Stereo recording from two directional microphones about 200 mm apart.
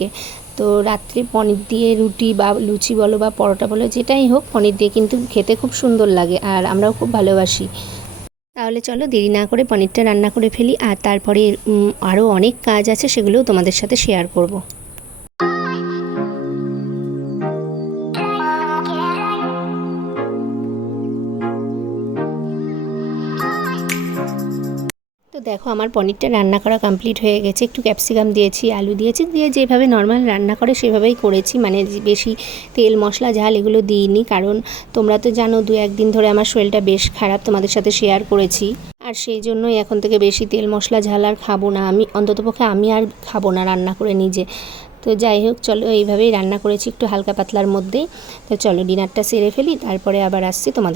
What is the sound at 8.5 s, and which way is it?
A woman's voice, 40° right (ahead or behind).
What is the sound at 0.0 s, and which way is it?
Speech, 25° right (ahead or behind).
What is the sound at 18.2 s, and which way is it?
Music, centre (ahead or behind).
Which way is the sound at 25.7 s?
30° right (ahead or behind).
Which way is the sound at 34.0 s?
35° right (ahead or behind).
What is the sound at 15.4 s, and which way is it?
Music, centre (ahead or behind).